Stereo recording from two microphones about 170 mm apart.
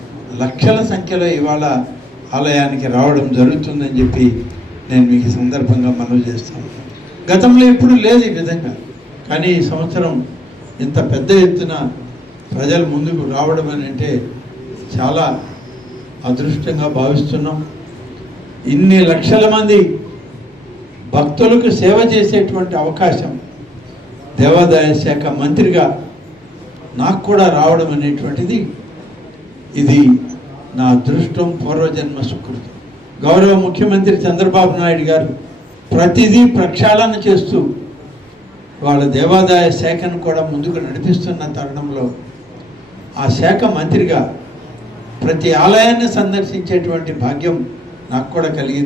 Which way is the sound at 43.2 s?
30° right (ahead or behind).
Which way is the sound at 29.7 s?
30° right (ahead or behind).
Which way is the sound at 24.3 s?
35° right (ahead or behind).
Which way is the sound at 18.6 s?
30° right (ahead or behind).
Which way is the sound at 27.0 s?
30° right (ahead or behind).